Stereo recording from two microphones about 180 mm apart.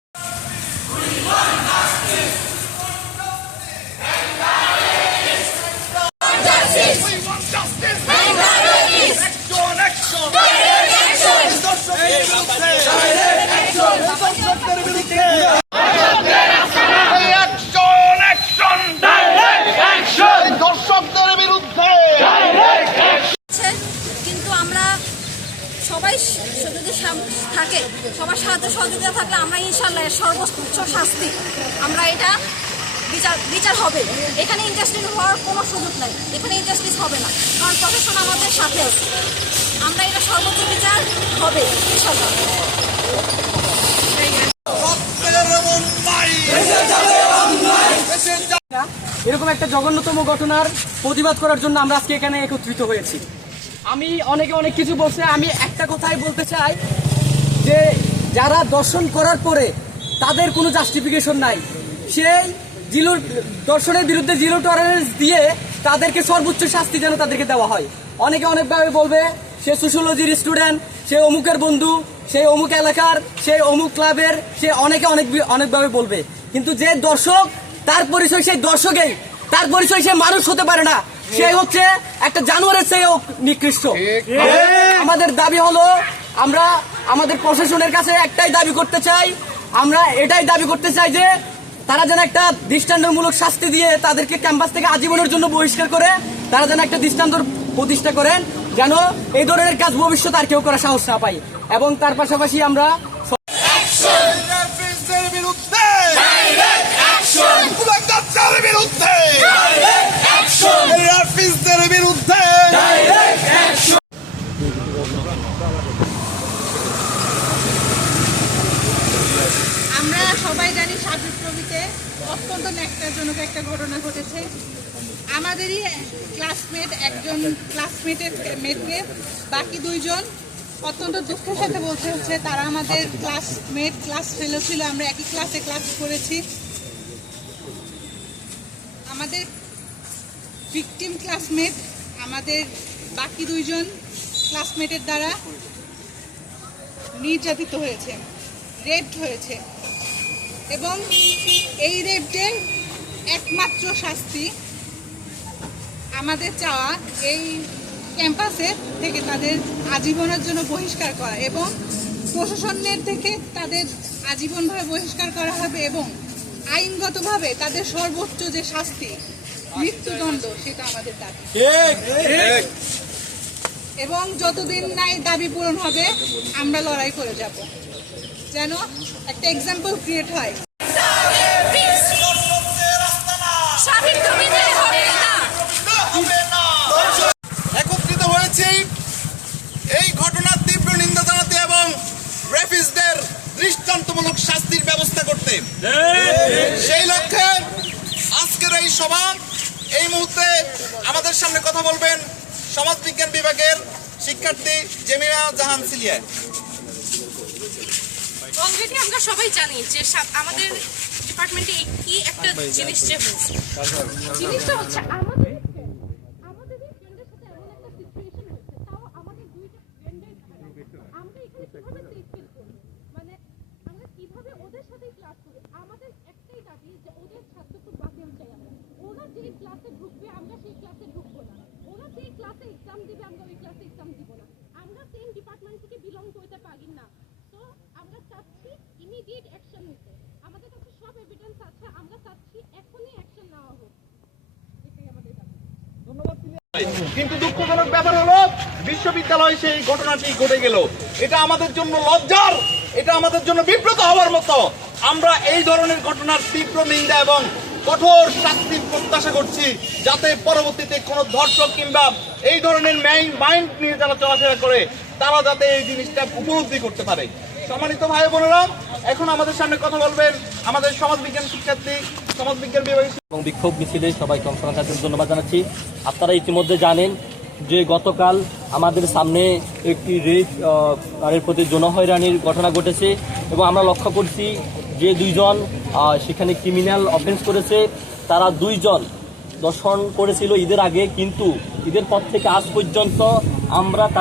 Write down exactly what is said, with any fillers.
সবাই যদি থাকে সবার সাহায্য সহযোগিতা থাকলে আমরা ইনশাল্লাহ সর্বোচ্চ শাস্তি আমরা এটা বিচার বিচার হবে। এখানে ইনজাস্টিস হওয়ার কোনো সুযোগ নাই, এখানে ইনজাস্টিস হবে না, কারণ প্রশাসন আমাদের সাথে আছে। আমরা এটা সর্বোচ্চ বিচার হবে ইনশাল্লাহ। এরকম একটা জঘন্যতম ঘটনার প্রতিবাদ করার জন্য আমরা আজকে এখানে একত্রিত হয়েছি। আমি অনেকে অনেক কিছু বলছে, আমি একটা কথাই বলতে চাই যে যারা দর্শন করার পরে তাদের কোনো জাস্টিফিকেশন নাই, সেই জিরো দর্শনের বিরুদ্ধে জিরো টলারেন্স দিয়ে তাদেরকে সর্বোচ্চ শাস্তি যেন তাদেরকে দেওয়া হয়। অনেকে অনেকভাবে বলবে সে সোশ্যোলজির স্টুডেন্ট, সে অমুকের বন্ধু, সে অমুক এলাকার, সে অমুক ক্লাবের, সে অনেকে অনেক অনেকভাবে বলবে, কিন্তু যে দর্শক তার পরিচয় সেই দর্শকেই, তার পরিচয় সে মানুষ হতে পারে না, সে হচ্ছে একটা জানোয়ারের চেয়েও নিকৃষ্ট। আমাদের দাবি হলো, আমরা আমাদের প্রশাসনের কাছে একটাই দাবি করতে চাই, আমরা এটাই দাবি করতে চাই যে তারা যেন একটা দৃষ্টান্তমূলক শাস্তি দিয়ে তাদেরকে ক্যাম্পাস থেকে আজীবনের জন্য বহিষ্কার করে তারা যেন একটা দৃষ্টান্ত প্রতিষ্ঠা করেন, যেন এই ধরনের কাজ ভবিষ্যতে আর কেউ করার সাহস না পায়। এবং তার পাশাপাশি আমরা আমরা সবাই জানি সাবিপ্রবিতে অত্যন্ত ন্যাক্কারজনক একটা ঘটনা ঘটেছে। আমাদেরই ক্লাসমেট একজন ক্লাসমেটের মেটকে বাকি দুইজন অত্যন্ত দুঃখের সাথে বলতে হচ্ছে তারা আমাদের ক্লাসমেট ক্লাস ফেলো ছিল, আমরা একই ক্লাসে ক্লাস করেছি। আমাদের ভিকটিম ক্লাসমেট আমাদের বাকি দুইজন ক্লাসমেটের দ্বারা নির্যাতিত হয়েছে, রেপড হয়েছে, এবং এই রেপডের একমাত্র শাস্তি আমাদের চাওয়া এই ক্যাম্পাসে থেকে তাদের আজীবনের জন্য বহিষ্কার করা, এবং প্রশাসনের থেকে তাদের আজীবনভাবে বহিষ্কার করা হবে, এবং আইনগতভাবে তাদের সর্বোচ্চ যে শাস্তি মৃত্যুদণ্ড সেটা আমাদের দাবি। এবং যতদিন না এই দাবি পূরণ হবে আমরা লড়াই করে যাব, যেন একটা এক্সাম্পল ক্রিয়েট হয়। একত্রিত হয়েছি এই ঘটনার তীব্র নিন্দা জানাতে এবং রেফিজদের দৃষ্টান্তমূলক শাস্তির ব্যবস্থা করতে। সেই লক্ষ্যে আজকের এই সভা। এই মুহূর্তে আমাদের সামনে কথা বলবেন সমাজবিজ্ঞান বিভাগের শিক্ষার্থী জেমিমা জাহান সিলিয়া। অলরেডি আমরা সবাই জানি যে আমাদের ডিপার্টমেন্টে কি একটা জিনিস যে হচ্ছে, জিনিসটা হচ্ছে আমাদের আমাদের ফ্রেন্ডের সাথে এমন একটা সিচুয়েশন হচ্ছে, তাও আমাদের দুইটা ফ্রেন্ডের আমরা এখানে কিভাবে সেফ ফিল করি, মানে আমরা কিভাবে ওদের সাথে ক্লাস করি। আমাদের একটাই দাবি যে ওদের ছাত্রকে বাতিল চাই আমরা, ওরা যে ক্লাসে ঢুকবে আমরা সেই ক্লাসে ঢুকবো না, ওরা যে ক্লাসে এক্সাম দিবে আমরা ওই ক্লাসে এক্সাম দিব না। আমরা সেম ডিপার্টমেন্ট থেকে বিলং করতে পারি না, তো আমরা চাচ্ছি ইমিডিয়েট অ্যাকশন নিতে। আমাদের কাছে সব এভিডেন্স আছে, আমরা চাচ্ছি এখনই অ্যাকশন নেওয়া হোক, এটাই আমাদের দাবি। ধন্যবাদ। কিন্তু দুঃখজনক ব্যাপার হলো বিশ্ববিদ্যালয়ে সেই ঘটনাটি ঘটে গেল। এটা আমাদের জন্য লজ্জার, এটা আমাদের জন্য বিব্রত হওয়ার মতো। আমরা এই ধরনের ঘটনার তীব্র নিন্দা এবং কঠোর শাস্তি প্রত্যাশা করছি, যাতে পরবর্তীতে কোনো ধর্ষক কিংবা এই ধরনের মাইন্ড নিয়ে যারা চলাফেরা করে তারা যাতে এই জিনিসটা উপলব্ধি করতে পারে। সম্মানিত ভাই বোনেরা, এখন আমাদের সামনে কথা বলবেন আমাদের সমাজবিজ্ঞান শিক্ষার্থী সমাজবিজ্ঞান বিভাগের এবং বিক্ষোভ মিছিলে সবাইকে অংশগ্রহণ করার ধন্যবাদ জানাচ্ছি। আপনারা ইতিমধ্যে জানেন যে গতকাল আমাদের সামনে একটি রেপ নারীর প্রতি যৌন হয়রানির ঘটনা ঘটেছে, এবং আমরা লক্ষ্য করছি যে দুইজন সেখানে ক্রিমিনাল অফেন্স করেছে, তারা দুইজন দর্শন করেছিল ঈদের আগে, কিন্তু ঈদের পর থেকে আজ পর্যন্ত আমরা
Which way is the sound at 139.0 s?
Centre (ahead or behind).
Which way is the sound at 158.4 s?
5° left (ahead or behind).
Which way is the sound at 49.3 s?
15° left (ahead or behind).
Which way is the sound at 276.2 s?
10° left (ahead or behind).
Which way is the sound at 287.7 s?
10° left (ahead or behind).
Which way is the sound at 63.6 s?
15° left (ahead or behind).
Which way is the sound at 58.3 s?
15° left (ahead or behind).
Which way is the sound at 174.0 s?
5° left (ahead or behind).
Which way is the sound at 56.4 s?
15° left (ahead or behind).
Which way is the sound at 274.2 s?
10° left (ahead or behind).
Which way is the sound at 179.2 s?
Centre (ahead or behind).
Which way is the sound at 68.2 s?
15° left (ahead or behind).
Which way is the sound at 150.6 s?
5° left (ahead or behind).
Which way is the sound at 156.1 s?
Centre (ahead or behind).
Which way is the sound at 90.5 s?
15° left (ahead or behind).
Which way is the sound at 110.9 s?
65° left (ahead or behind).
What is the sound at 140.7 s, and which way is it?
Speech, centre (ahead or behind).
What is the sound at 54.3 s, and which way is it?
Speech, 5° left (ahead or behind).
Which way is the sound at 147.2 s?
Centre (ahead or behind).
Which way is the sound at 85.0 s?
15° left (ahead or behind).